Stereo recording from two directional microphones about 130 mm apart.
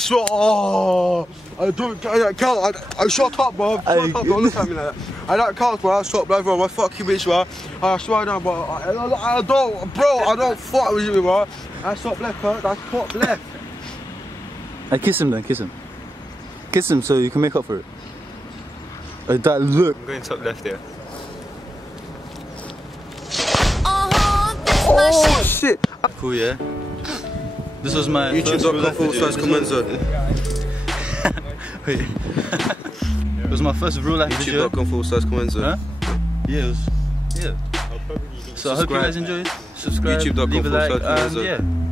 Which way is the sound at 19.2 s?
20° right (ahead or behind).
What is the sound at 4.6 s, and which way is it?
Speech, 5° left (ahead or behind).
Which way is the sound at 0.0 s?
5° left (ahead or behind).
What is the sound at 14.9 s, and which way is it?
Speech, 15° right (ahead or behind).